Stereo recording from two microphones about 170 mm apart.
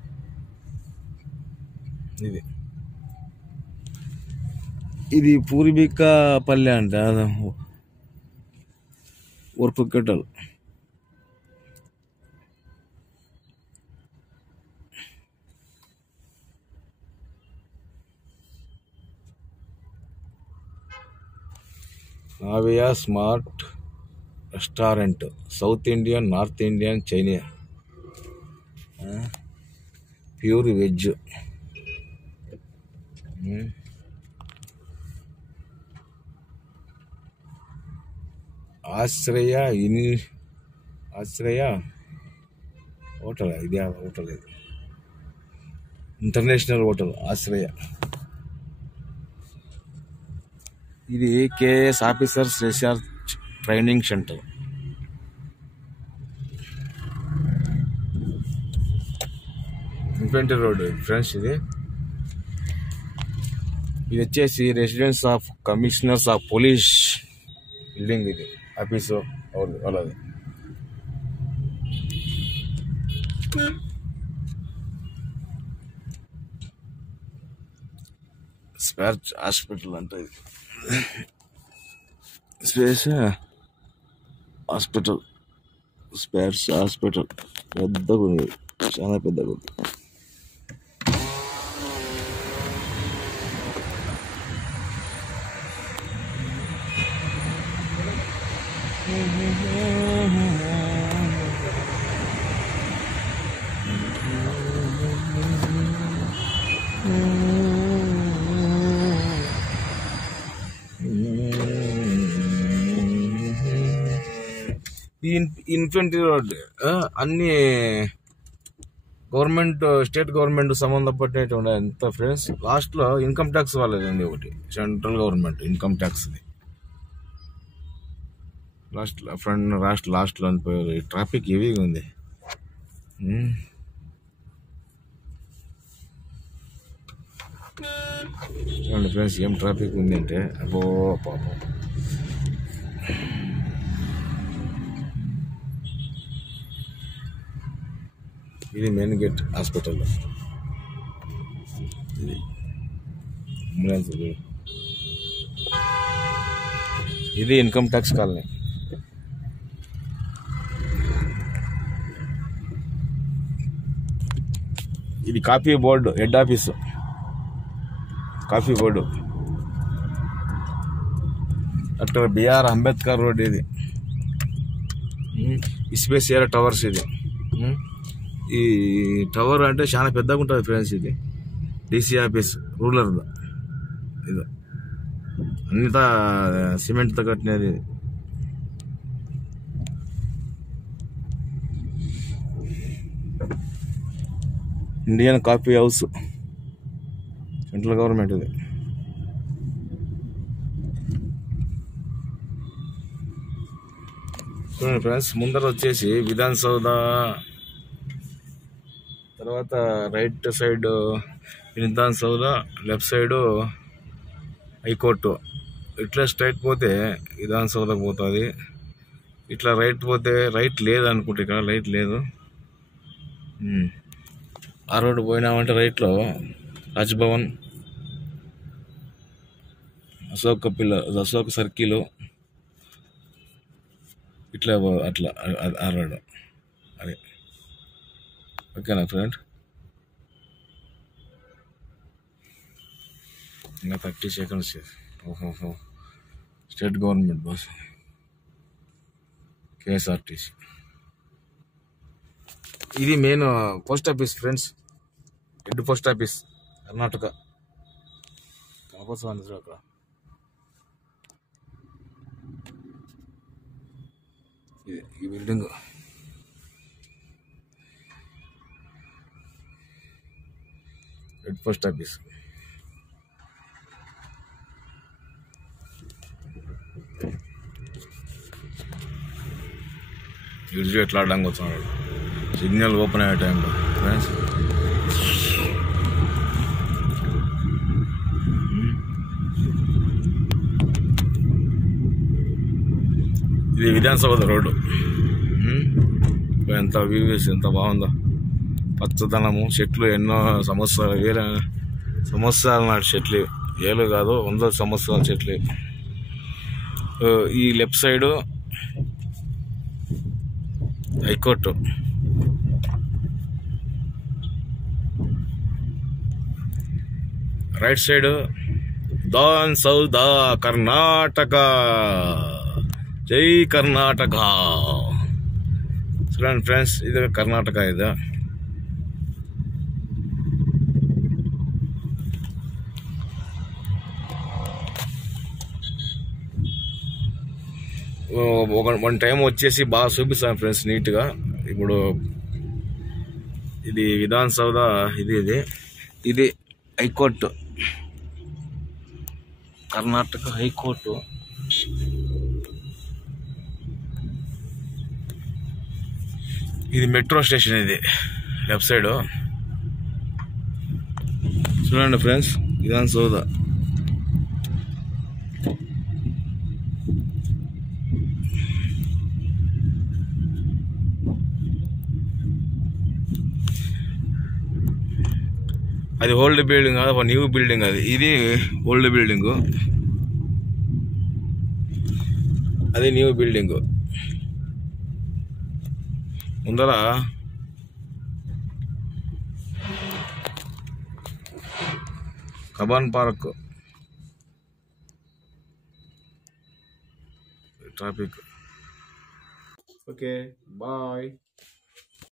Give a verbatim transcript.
ఇది ఇది పూర్వీక పల్లె అంట, ఉరపకట్టలు. Navia smart restaurant, south Indian, north Indian, China, pure veg. ఆశ్రయ ఇన్ ఆశ్రయ హోటల్, ఇది హోటల్, ఇది ఇంటర్నేషనల్ హోటల్ ఆశ్రయ. ఇది KS officers research training centre. ఇన్ఫెంటరీ road friends. ఇది ఇది వచ్చేసి residence of commissioners of police building. ఇది ఆఫీసు వాళ్ళది. స్పేర్ హాస్పిటల్ అంటే ఇది స్పేస్ హాస్పిటల్, స్పేర్స్ హాస్పిటల్. పెద్దగా ఉంది, చాలా పెద్దగా ఉంది. ఈ ఇన్ఫెంటరీ రోడ్ అన్ని గవర్నమెంట్, స్టేట్ గవర్నమెంట్ సంబంధపడినట్టు ఉన్నాయి ఎంత ఫ్రెండ్స్. లాస్ట్లో ఇన్కమ్ ట్యాక్స్ వాళ్ళదండి ఒకటి, central government income ట్యాక్స్ది. Last front last లాస్ట్లో అనిపోయారు. ట్రాఫిక్ హెవీగా ఉంది. చూడండి ఫ్రెండ్స్ ఏం ట్రాఫిక్ ఉంది అంటే, అబ్బో పాపం. ఇది మెయిన్ గేట్ హాస్పిటల్లో. ఇది అంబులెన్స్. ఇది ఇన్కమ్ ట్యాక్స్ కాలనీ. ఇది coffee board head office, coffee board. Doctor BR Ambedkar road. ఇది ఇస్పేసియర్ టవర్స్. ఇది ఈ టవర్ అంటే చాలా పెద్దగా ఉంటుంది ఫ్రెండ్స్. ఇది డీసీ ఆఫీస్ రూరల్. ఇది అంతా సిమెంట్తో కట్టినది. Indian coffee house, central government. ఇది చూడండి ఫ్రెండ్స్. ముందర వచ్చేసి విధాన్ సౌధ తర్వాత right side Vidhan Soudha, left side high court. ఇట్లా స్ట్రైట్ పోతే విధాన్ సౌధకు పోతుంది. ఇట్లా రైట్ పోతే రైట్ లేదు అనుకుంటే, ఇక్కడ రైట్ లేదు. ఆ రోడ్డు పోయినామంటే రైట్లో రాజ్భవన్, అశోక్ పిల్ల అశోక్ సర్కిల్, ఇట్లా అట్లా ఆ రోడ్డు అదే. ఓకేనా ఫ్రెండ్? ఇంకా థర్టీ సెకండ్స్. ఓహోహో, స్టేట్ గవర్నమెంట్ బస్, కేఎస్ఆర్టీసీ. ఇది main post office friends, head post office Karnataka. కనపడుతుంది అక్కడ. ఇది ఈ building. Head post office. Use ఎట్లా ఆడడానికి వచ్చాడు సిగ్నల్ ఓపెన్ అయ్యే టైంలో ఫ్రెండ్స్. ఇది విధానసభ రోడ్డు. ఎంత వ్యూస్ ఎంత బాగుందో, పచ్చదనము, చెట్లు ఎన్నో సంవత్సరాలు, వేల సంవత్సరాల నాటి చెట్లు, ఏళ్ళు కాదు వందల సంవత్సరాల చెట్లు. ఈ left side high court. Right side Vidhan Soudha Karnataka. జై కర్ణాటక. చూడండి ఫ్రెండ్స్, ఇది కర్ణాటక. ఇది ఒక వన్ టైం వచ్చేసి బాగా చూపిస్తాను ఫ్రెండ్స్ నీట్గా. ఇప్పుడు ఇది విధాన్ సౌధ, ఇది ఇది ఇది హైకోర్టు, కర్ణాటక హైకోర్టు. ఇది మెట్రో స్టేషన్. ఇది లెఫ్ట్ సైడ్ చూడండి ఫ్రెండ్స్, విధాన్ సౌధ. అది ఓల్డ్ బిల్డింగ్ కాదు, ఒక న్యూ బిల్డింగ్. అది ఇది ఓల్డ్ బిల్డింగ్, అది న్యూ బిల్డింగ్. ముందర కబాన్ పార్క్, ట్రాఫిక్. Okay, bye.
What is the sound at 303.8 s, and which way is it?
Speech, centre (ahead or behind).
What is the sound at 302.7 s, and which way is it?
Speech, 15° right (ahead or behind).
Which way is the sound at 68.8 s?
20° left (ahead or behind).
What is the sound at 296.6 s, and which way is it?
Vehicle, 10° right (ahead or behind).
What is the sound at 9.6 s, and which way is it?
Speech, 15° left (ahead or behind).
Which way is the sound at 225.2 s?
Centre (ahead or behind).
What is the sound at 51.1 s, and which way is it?
Speech, 15° right (ahead or behind).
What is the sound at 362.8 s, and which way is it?
Speech, 25° right (ahead or behind).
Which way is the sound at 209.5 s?
15° right (ahead or behind).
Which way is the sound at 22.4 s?
5° right (ahead or behind).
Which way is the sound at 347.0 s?
15° right (ahead or behind).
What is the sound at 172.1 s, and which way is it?
Speech, 20° left (ahead or behind).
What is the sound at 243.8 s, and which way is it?
Speech, centre (ahead or behind).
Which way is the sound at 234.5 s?
5° left (ahead or behind).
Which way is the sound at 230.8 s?
10° left (ahead or behind).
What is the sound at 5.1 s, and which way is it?
Speech, 5° left (ahead or behind).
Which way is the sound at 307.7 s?
Centre (ahead or behind).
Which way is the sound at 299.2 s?
25° right (ahead or behind).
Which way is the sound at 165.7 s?
Centre (ahead or behind).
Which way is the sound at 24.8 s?
Centre (ahead or behind).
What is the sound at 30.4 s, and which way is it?
Speech, 5° right (ahead or behind).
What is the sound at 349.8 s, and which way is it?
A man's voice, 10° right (ahead or behind).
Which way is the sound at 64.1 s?
10° right (ahead or behind).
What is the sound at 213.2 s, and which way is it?
Speech, 5° right (ahead or behind).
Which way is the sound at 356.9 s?
5° right (ahead or behind).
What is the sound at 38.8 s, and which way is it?
Speech, centre (ahead or behind).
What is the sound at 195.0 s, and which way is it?
Speech, centre (ahead or behind).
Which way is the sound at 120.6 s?
15° right (ahead or behind).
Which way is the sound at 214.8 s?
10° right (ahead or behind).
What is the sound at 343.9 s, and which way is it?
Speech, centre (ahead or behind).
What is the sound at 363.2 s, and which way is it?
Speech, 10° right (ahead or behind).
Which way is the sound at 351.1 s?
25° right (ahead or behind).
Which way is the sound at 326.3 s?
Centre (ahead or behind).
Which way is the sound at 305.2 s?
20° right (ahead or behind).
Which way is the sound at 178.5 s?
Centre (ahead or behind).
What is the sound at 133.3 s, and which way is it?
Speech, centre (ahead or behind).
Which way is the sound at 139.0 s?
25° right (ahead or behind).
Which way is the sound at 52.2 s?
15° left (ahead or behind).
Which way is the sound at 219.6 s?
5° right (ahead or behind).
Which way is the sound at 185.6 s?
10° right (ahead or behind).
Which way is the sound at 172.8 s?
30° left (ahead or behind).